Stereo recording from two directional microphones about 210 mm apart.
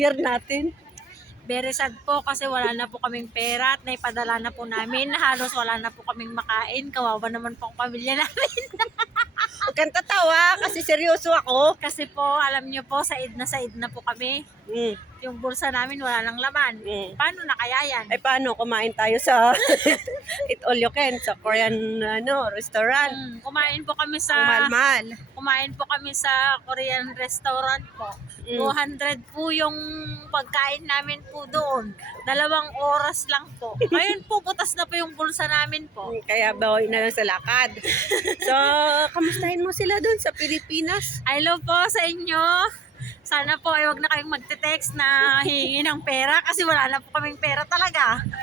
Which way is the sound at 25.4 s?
15° left (ahead or behind).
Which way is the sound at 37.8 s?
10° left (ahead or behind).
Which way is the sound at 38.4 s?
10° right (ahead or behind).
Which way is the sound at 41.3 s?
10° left (ahead or behind).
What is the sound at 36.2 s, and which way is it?
Speech, 5° right (ahead or behind).